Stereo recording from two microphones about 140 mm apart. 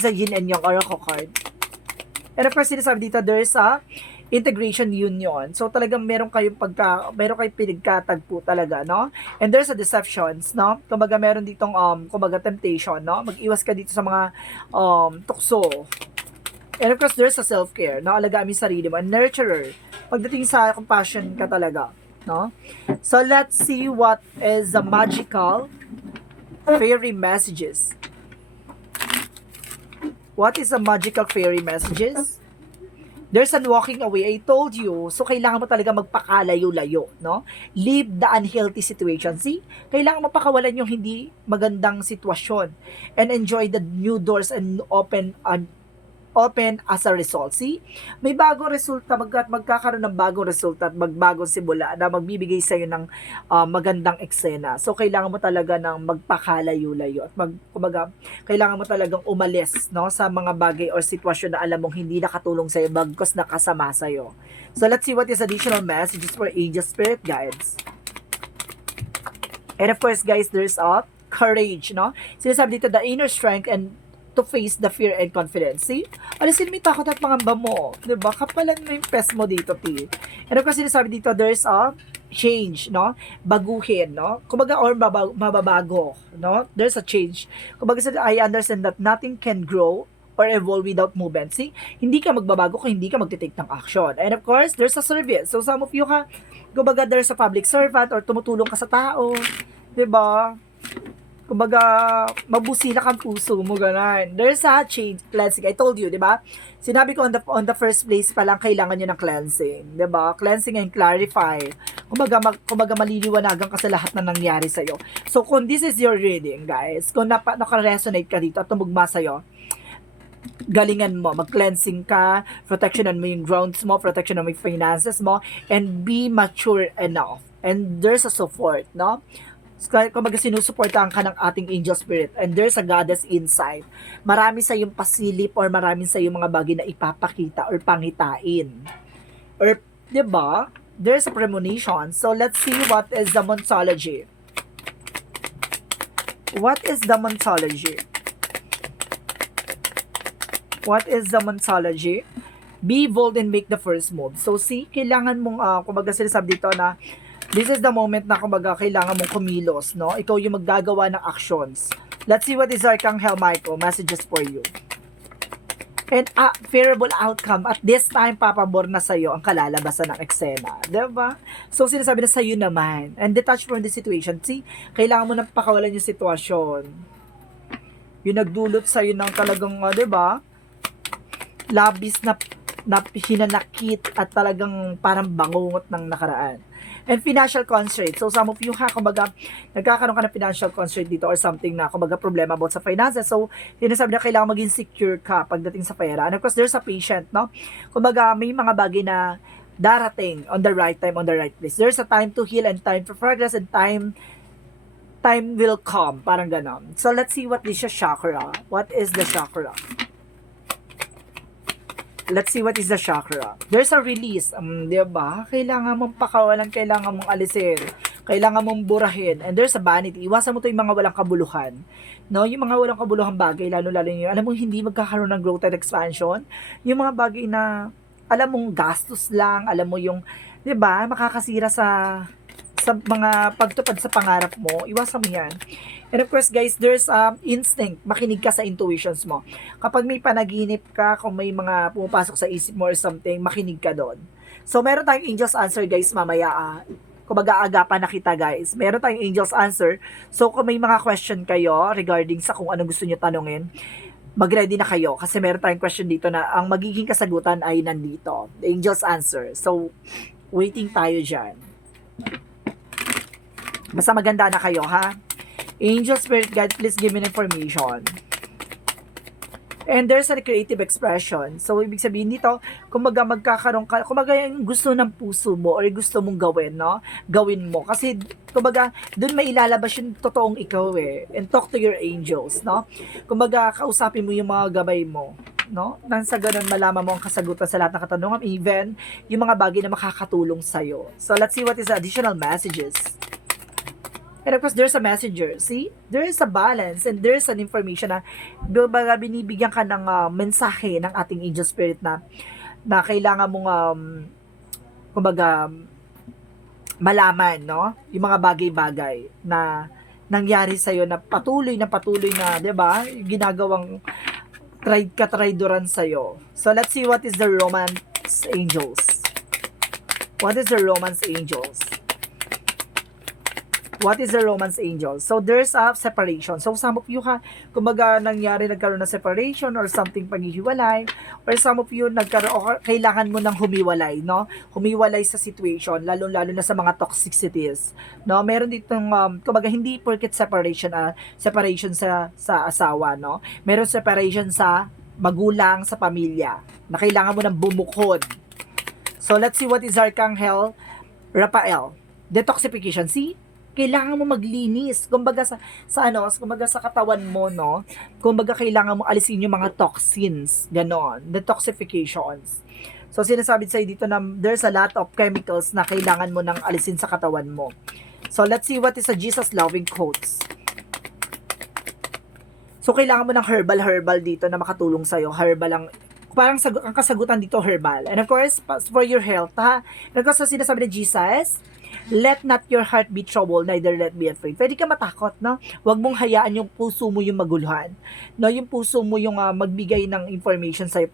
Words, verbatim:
Sa yin and yang oracle card. And of course, sinasabi dito, there's a integration union. So, talagang meron kayong pagka, meron kayong pinagkatagpo talaga, no? And there's a deceptions, no? Kumbaga, meron ditong, um, kumbaga, temptation, no? Mag-iwas ka dito sa mga, um, tukso. And of course, there's a self-care, no? Alagaan mo yung sarili mo. A nurturer. Pagdating sa compassion ka talaga, no? So, let's see what is the magical fairy messages. What is the magical fairy messages? There's an walking away. I told you. So, kailangan mo talaga magpakalayo-layo, no? Leave the unhealthy situation. See? Kailangan mo pakawalan yung hindi magandang sitwasyon. And enjoy the new doors and open and open as a result. See? May bagong resulta, mag magkakaroon ng bagong resulta at magbagong simula na magbibigay sa'yo ng uh, magandang eksena. So, kailangan mo talaga ng magpakalayo-layo at mag, kumaga, kailangan mo talagang umalis, no, sa mga bagay or sitwasyon na alam mong hindi nakatulong sa'yo bagkos nakasama sa'yo. So, let's see what is additional messages for angel spirit guides. And of course, guys, there's a courage, no? Sinasabi dito, the inner strength and to face the fear and confidence. See? Alisin mo yung takot at pangamba mo. Diba? Kapalan mo yung pes mo dito, T. And of course, sinasabi dito, there's a change, no? Baguhin, no? Kumbaga, or mababago, no? There's a change. Kumbaga, I understand that nothing can grow or evolve without movement. See? Hindi ka magbabago kung hindi ka magtitake ng action. And of course, there's a service. So, some of you ka, kumbaga, there's a public servant or tumutulong ka sa tao. Diba? Kumbaga, mabusila kang puso mo, ganun. There's a change, cleansing. I told you, di ba? Sinabi ko on the, on the first place pa lang, kailangan nyo ng cleansing. Di ba? Cleansing and clarify. Kumbaga, mag, kumbaga maliliwanagan ka sa lahat na nangyari sa'yo. So, kung this is your reading, guys, kung napa, naka-resonate ka dito at tumugma sa'yo, galingan mo, mag-cleansing ka, protectionan mo yung grounds mo, protectionan mo yung finances mo, and be mature enough. And there's a support, no? Kumbaga sinusuportahan ka ng ating angel spirit and there's a goddess inside. Marami sa yung pasilip or marami sa yung mga bagay na ipapakita or pangitain. Or, diba? There's a premonition. So, let's see what is the Moontology. What is the Moontology? What is the Moontology? Be bold and make the first move. So, see, kailangan mong, uh, kumbaga sinasabi dito na this is the moment na kumbaga kailangan mong kumilos, no? Ikaw yung maggagawa ng actions. Let's see what is Archangel Michael messages for you. And a uh, favorable outcome. At this time, papabor na sa'yo ang kalalabasan ng eksena. Diba? So, sinasabi na sa'yo naman. And detach from the situation. See, kailangan mo nang pakawalan yung sitwasyon. Yung nagdulot sa'yo ng talagang, uh, diba? Labis na, na hinanakit at talagang parang bangungot ng nakaraan. And financial constraint. So, some of you ha, kumbaga, nagkakaroon ka ng financial constraint dito or something na, kumbaga, problema about sa finances. So, sinasabi na kailangan maging secure ka pagdating sa pera. And of course, there's a patient, no? Kumbaga, may mga bagay na darating on the right time, on the right place. There's a time to heal and time for progress and time time will come. Parang ganon. So, let's see what is the chakra. What is the chakra? Let's see what is the chakra. There's a release. Um, diba? Kailangan mong pakawalan, kailangan mong alisin, kailangan mong burahin. And there's a vanity. Iwasan mo to yung mga walang kabuluhan. No? Yung mga walang kabuluhan bagay, lalo-lalo yung, alam mo, hindi magkakaroon ng growth and expansion. Yung mga bagay na, alam mong gastos lang, alam mo yung, diba, makakasira sa, sa mga pagtupad sa pangarap mo. Iwasan mo yan. And of course, guys, there's um, instinct. Makinig ka sa intuitions mo. Kapag may panaginip ka, kung may mga pumapasok sa isip mo or something, makinig ka doon. So, meron tayong angel's answer, guys, mamaya. Ah, kung mag-aagapan na kita, guys. Meron tayong angel's answer. So, kung may mga question kayo regarding sa kung ano gusto nyo tanungin, mag-ready na kayo. Kasi meron tayong question dito na ang magiging kasagutan ay nandito. The angel's answer. So, waiting tayo dyan. Basta maganda na kayo, ha? Angel, Spirit, God, please give me information. And there's a creative expression. So, ibig sabihin dito, kumaga magkakaroon ka, kumaga yung gusto ng puso mo or gusto mong gawin, no? Gawin mo. Kasi, kumaga, dun may ilalabas yung totoong ikaw eh. And talk to your angels, no? Kumaga, kausapin mo yung mga gabay mo, no? Nang sa ganun, malaman mo ang kasagutan sa lahat ng katanungan, even yung mga bagay na makakatulong sa'yo. So, let's see what is the additional messages. And of course, there's a messenger. See? There is a balance and there is an information na binibigyan ka ng uh, mensahe ng ating angel spirit na na kailangan mong um, kumbaga malaman, no? Yung mga bagay-bagay na nangyari sa'yo na patuloy na patuloy na, di ba? Ginagawang trade katraidoran sa'yo. So, let's see what is the romance angels. What is the romance angels? What is the romance angel? So, there's a separation. So, some of you ha, kumbaga nangyari, nagkaroon ng separation or something paghihiwalay, or some of you nagkaroon, or kailangan mo ng humiwalay, no? Humiwalay sa situation, lalo-lalo na sa mga toxicities, no? Meron ditong, um, kumbaga, hindi porket separation, uh, separation sa, sa asawa, no? Meron separation sa magulang, sa pamilya, na kailangan mo ng bumukod. So, let's see what is Archangel Raphael. Detoxification. See? Kailangan mo maglinis. Kumbaga sa, sa ano, kumbaga sa katawan mo, no? Kumbaga kailangan mo alisin yung mga toxins. Ganon. Detoxifications. So, sinasabi sa'yo dito na there's a lot of chemicals na kailangan mo nang alisin sa katawan mo. So, let's see what is a Jesus loving quotes. So, kailangan mo ng herbal-herbal dito na makatulong sa'yo. Herbal ang parang sag- ang kasagutan dito, herbal. And of course, for your health, ha? And of course, so sinasabi ni Jesus, let not your heart be troubled, neither let be afraid. Pwede ka matakot, no? Huwag mong hayaan yung puso mo yung maguluhan. No, yung puso mo yung uh, magbigay ng information sa'yo.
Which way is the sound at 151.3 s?
20° right (ahead or behind).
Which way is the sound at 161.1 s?
30° right (ahead or behind).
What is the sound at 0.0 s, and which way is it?
Speech, 20° right (ahead or behind).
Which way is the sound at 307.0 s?
25° right (ahead or behind).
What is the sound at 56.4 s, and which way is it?
Speech, 40° right (ahead or behind).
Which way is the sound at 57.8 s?
30° right (ahead or behind).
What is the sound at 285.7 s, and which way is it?
A woman's voice, 20° right (ahead or behind).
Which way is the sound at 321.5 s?
5° left (ahead or behind).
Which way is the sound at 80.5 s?
30° right (ahead or behind).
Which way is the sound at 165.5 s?
5° left (ahead or behind).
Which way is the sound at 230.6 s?
20° right (ahead or behind).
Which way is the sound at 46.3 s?
30° right (ahead or behind).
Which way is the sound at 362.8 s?
25° right (ahead or behind).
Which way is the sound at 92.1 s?
40° right (ahead or behind).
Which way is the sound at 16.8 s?
35° right (ahead or behind).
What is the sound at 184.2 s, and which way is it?
Speech, 25° right (ahead or behind).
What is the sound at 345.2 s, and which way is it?
A woman's voice, 30° right (ahead or behind).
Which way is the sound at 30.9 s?
25° right (ahead or behind).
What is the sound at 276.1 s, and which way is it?
A woman's voice, 30° right (ahead or behind).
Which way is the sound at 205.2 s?
25° right (ahead or behind).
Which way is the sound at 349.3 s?
30° right (ahead or behind).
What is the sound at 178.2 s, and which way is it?
Speech, 25° right (ahead or behind).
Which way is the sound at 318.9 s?
10° left (ahead or behind).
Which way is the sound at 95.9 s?
50° right (ahead or behind).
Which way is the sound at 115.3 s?
40° right (ahead or behind).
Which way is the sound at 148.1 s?
10° left (ahead or behind).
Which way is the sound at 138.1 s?
35° right (ahead or behind).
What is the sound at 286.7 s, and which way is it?
A woman's voice, 30° right (ahead or behind).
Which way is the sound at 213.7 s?
30° right (ahead or behind).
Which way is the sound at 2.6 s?
25° right (ahead or behind).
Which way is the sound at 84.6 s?
40° right (ahead or behind).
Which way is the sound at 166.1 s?
30° right (ahead or behind).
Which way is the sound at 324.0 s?
20° right (ahead or behind).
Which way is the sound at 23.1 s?
30° right (ahead or behind).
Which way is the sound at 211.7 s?
5° left (ahead or behind).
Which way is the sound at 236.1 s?
55° right (ahead or behind).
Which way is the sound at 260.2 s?
35° right (ahead or behind).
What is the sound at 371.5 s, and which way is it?
Typing, 15° left (ahead or behind).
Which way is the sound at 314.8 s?
25° right (ahead or behind).